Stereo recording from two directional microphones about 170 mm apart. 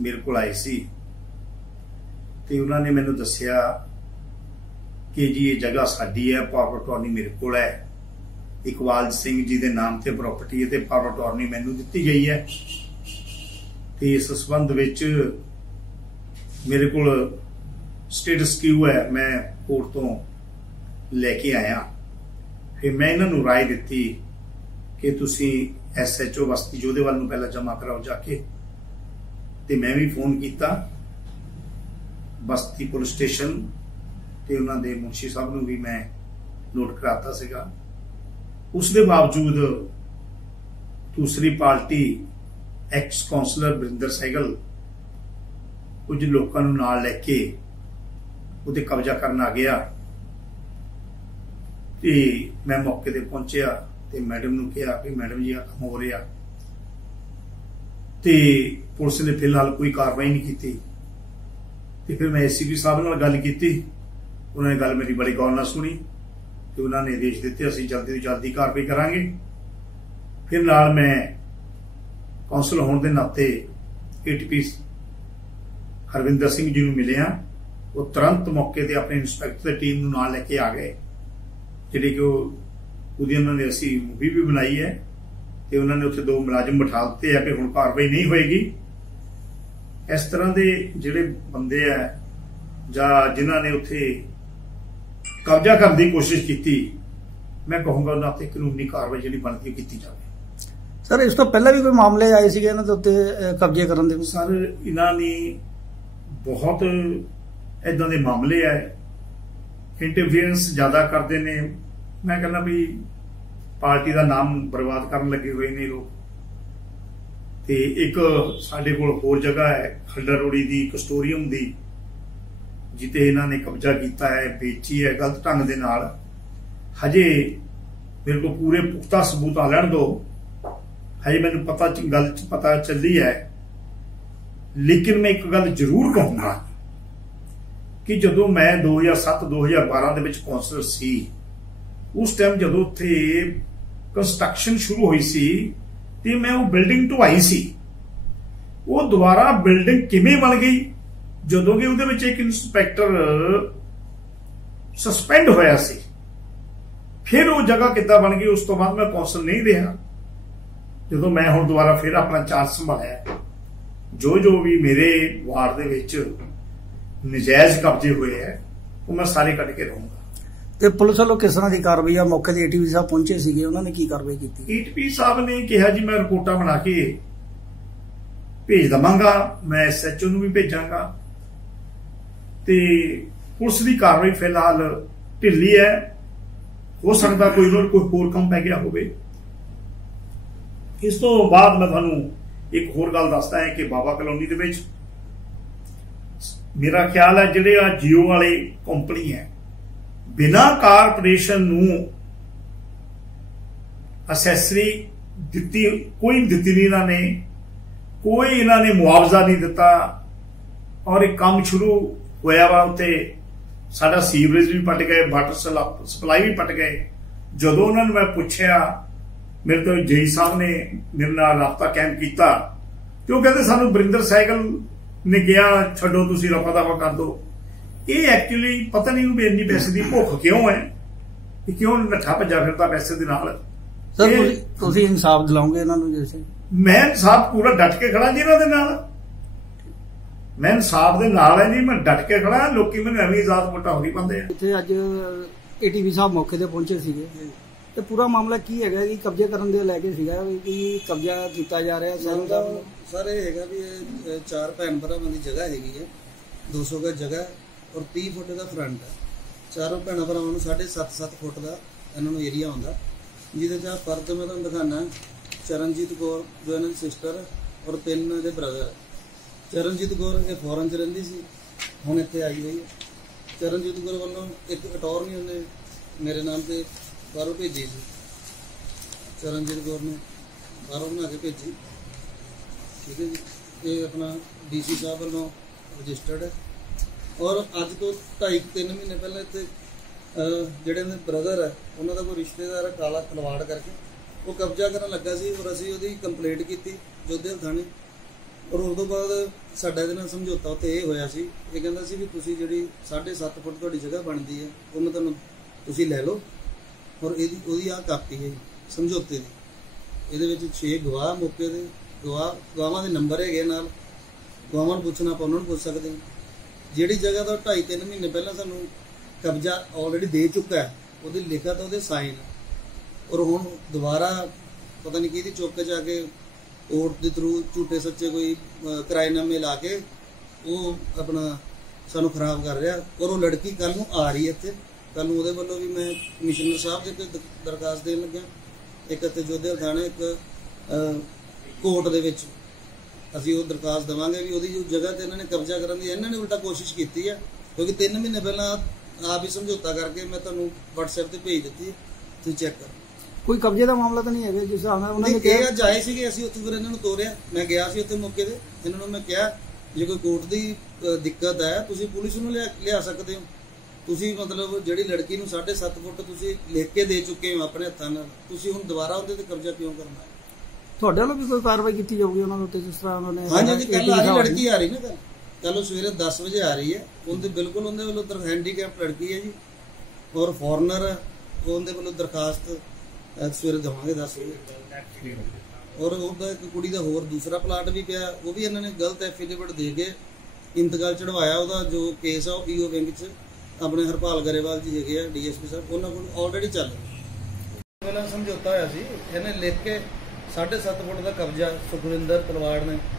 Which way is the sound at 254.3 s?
Centre (ahead or behind).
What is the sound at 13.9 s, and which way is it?
Speech, centre (ahead or behind).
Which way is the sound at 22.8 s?
5° left (ahead or behind).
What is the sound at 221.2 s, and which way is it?
A man's voice, centre (ahead or behind).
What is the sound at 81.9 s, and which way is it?
Speech, 10° left (ahead or behind).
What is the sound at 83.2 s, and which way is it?
A man's voice, 5° left (ahead or behind).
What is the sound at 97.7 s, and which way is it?
A man's voice, centre (ahead or behind).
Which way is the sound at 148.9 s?
Centre (ahead or behind).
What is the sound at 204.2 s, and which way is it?
Speech, centre (ahead or behind).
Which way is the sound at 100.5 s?
20° right (ahead or behind).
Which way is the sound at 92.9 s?
Centre (ahead or behind).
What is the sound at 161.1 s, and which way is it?
A man's voice, 5° left (ahead or behind).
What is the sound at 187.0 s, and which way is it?
A man's voice, 5° left (ahead or behind).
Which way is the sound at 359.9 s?
Centre (ahead or behind).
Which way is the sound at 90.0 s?
5° left (ahead or behind).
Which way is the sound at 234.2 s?
20° right (ahead or behind).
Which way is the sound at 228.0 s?
10° left (ahead or behind).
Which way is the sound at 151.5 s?
Centre (ahead or behind).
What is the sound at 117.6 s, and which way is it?
A man's voice, 5° left (ahead or behind).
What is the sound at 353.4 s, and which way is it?
A man's voice, 20° left (ahead or behind).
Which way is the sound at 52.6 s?
5° left (ahead or behind).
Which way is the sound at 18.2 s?
Centre (ahead or behind).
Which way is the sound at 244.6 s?
20° left (ahead or behind).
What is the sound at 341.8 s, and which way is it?
A man's voice, centre (ahead or behind).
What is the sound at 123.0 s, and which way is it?
Speech, 5° left (ahead or behind).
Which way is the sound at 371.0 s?
20° left (ahead or behind).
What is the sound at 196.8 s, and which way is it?
Speech, centre (ahead or behind).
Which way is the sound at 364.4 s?
Centre (ahead or behind).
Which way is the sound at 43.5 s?
Centre (ahead or behind).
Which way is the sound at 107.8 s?
5° left (ahead or behind).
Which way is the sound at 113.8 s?
5° left (ahead or behind).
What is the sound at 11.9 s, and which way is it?
Speech, centre (ahead or behind).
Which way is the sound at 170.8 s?
20° right (ahead or behind).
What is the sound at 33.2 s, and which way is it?
Speech, 5° left (ahead or behind).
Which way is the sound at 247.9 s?
20° left (ahead or behind).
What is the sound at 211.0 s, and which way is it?
Speech, 10° left (ahead or behind).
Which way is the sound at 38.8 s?
5° left (ahead or behind).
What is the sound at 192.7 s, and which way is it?
Speech, 5° left (ahead or behind).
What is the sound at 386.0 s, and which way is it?
A man's voice, centre (ahead or behind).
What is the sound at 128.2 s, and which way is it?
Speech, 5° left (ahead or behind).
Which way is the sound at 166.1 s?
5° left (ahead or behind).